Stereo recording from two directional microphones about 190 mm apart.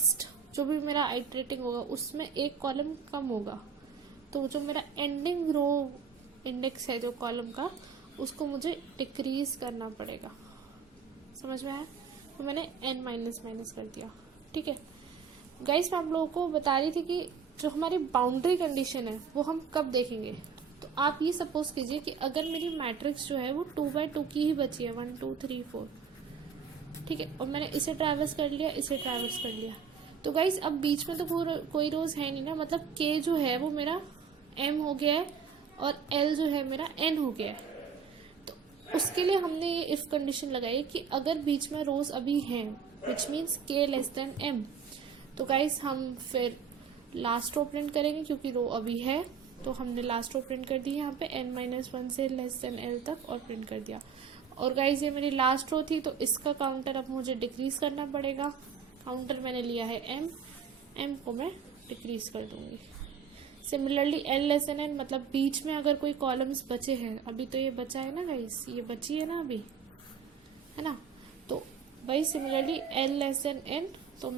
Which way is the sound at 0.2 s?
15° right (ahead or behind).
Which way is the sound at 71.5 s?
25° right (ahead or behind).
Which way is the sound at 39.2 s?
25° right (ahead or behind).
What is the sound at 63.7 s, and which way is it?
A woman's voice, 30° right (ahead or behind).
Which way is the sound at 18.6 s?
20° right (ahead or behind).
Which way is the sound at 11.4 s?
20° right (ahead or behind).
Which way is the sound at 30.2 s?
25° right (ahead or behind).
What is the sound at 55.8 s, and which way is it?
A woman's voice, 25° right (ahead or behind).